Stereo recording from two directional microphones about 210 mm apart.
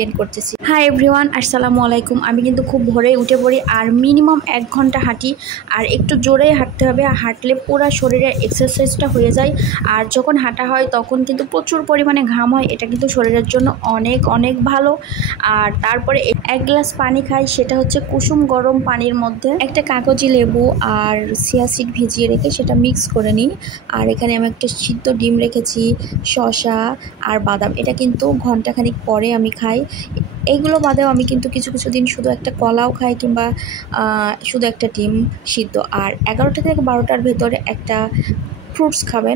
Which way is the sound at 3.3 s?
Centre (ahead or behind).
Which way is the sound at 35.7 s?
20° right (ahead or behind).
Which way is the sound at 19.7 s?
25° right (ahead or behind).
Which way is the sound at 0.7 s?
30° right (ahead or behind).